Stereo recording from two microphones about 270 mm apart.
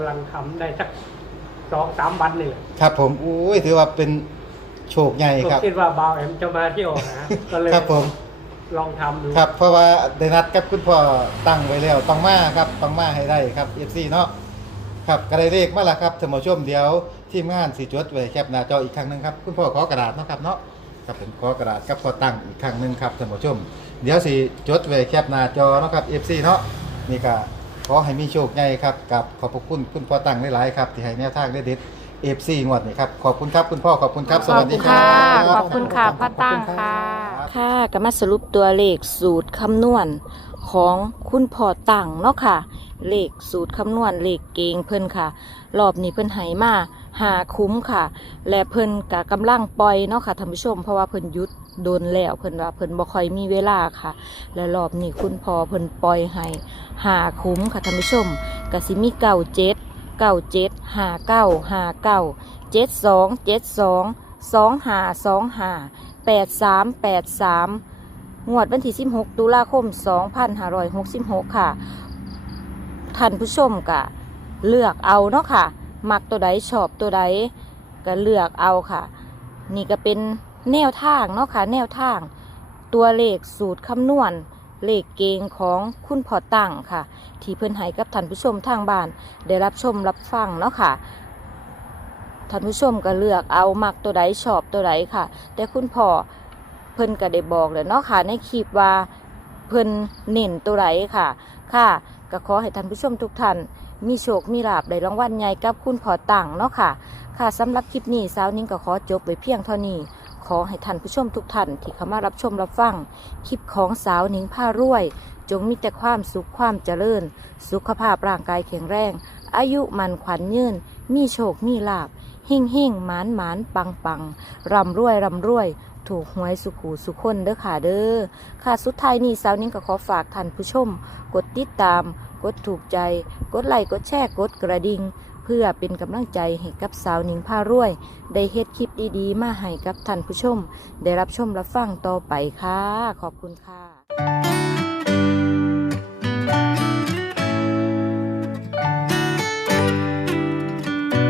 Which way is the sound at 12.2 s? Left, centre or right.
Right.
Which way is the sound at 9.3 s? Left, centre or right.
Right.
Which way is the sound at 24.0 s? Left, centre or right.
Right.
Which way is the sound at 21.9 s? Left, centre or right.
Right.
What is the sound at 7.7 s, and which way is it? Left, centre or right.
A man's voice, right.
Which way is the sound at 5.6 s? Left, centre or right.
Centre.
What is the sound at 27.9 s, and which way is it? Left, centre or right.
Speech, right.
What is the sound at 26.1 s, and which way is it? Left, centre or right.
Speech, right.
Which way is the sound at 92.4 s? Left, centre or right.
Centre.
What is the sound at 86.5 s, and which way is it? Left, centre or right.
A woman's voice, centre.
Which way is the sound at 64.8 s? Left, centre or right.
Centre.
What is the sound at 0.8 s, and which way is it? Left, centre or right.
A man's voice, centre.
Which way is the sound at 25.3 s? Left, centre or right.
Centre.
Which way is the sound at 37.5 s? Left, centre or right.
Centre.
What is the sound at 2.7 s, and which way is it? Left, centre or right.
A man's voice, right.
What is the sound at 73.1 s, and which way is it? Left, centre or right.
Speech, centre.